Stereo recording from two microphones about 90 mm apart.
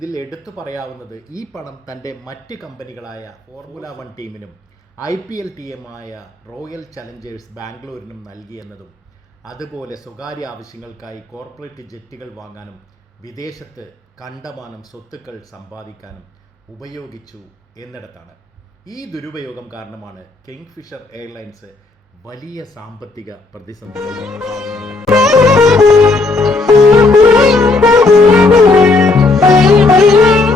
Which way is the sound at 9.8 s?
40° left (ahead or behind).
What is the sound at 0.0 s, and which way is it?
Speech, 40° left (ahead or behind).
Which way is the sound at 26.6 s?
40° right (ahead or behind).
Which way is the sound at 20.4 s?
40° left (ahead or behind).